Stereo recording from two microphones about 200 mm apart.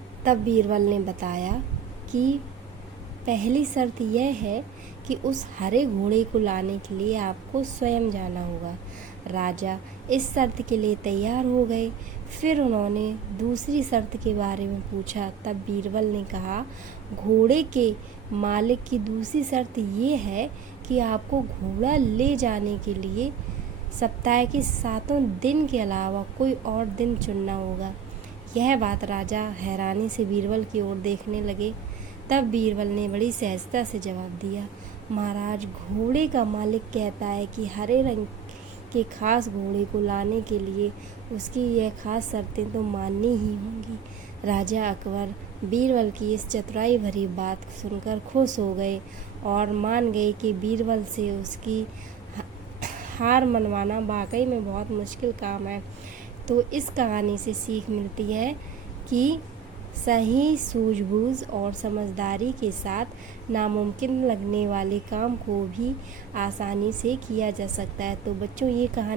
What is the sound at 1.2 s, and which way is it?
A woman's voice, 40° right (ahead or behind).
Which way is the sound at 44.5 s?
40° right (ahead or behind).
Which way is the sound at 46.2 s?
40° right (ahead or behind).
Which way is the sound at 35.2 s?
40° right (ahead or behind).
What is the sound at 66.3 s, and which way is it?
A woman's voice, 40° right (ahead or behind).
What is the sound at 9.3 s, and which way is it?
A woman's voice, 40° right (ahead or behind).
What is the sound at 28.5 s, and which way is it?
A woman's voice, 40° right (ahead or behind).